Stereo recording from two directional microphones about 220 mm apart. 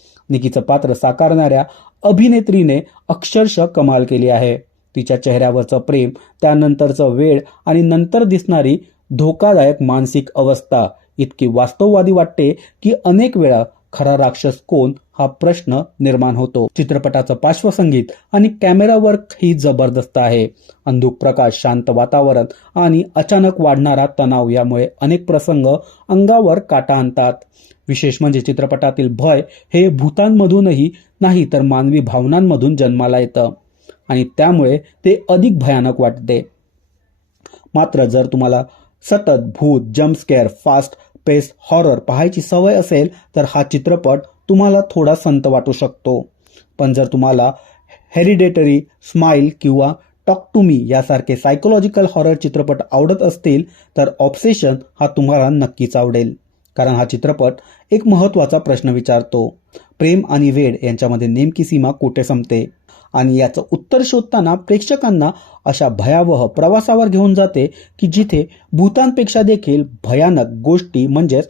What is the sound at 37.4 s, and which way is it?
Speech, 40° left (ahead or behind).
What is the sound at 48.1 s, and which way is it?
Speech, 40° left (ahead or behind).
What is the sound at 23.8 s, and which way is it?
Speech, 35° left (ahead or behind).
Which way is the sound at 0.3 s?
35° left (ahead or behind).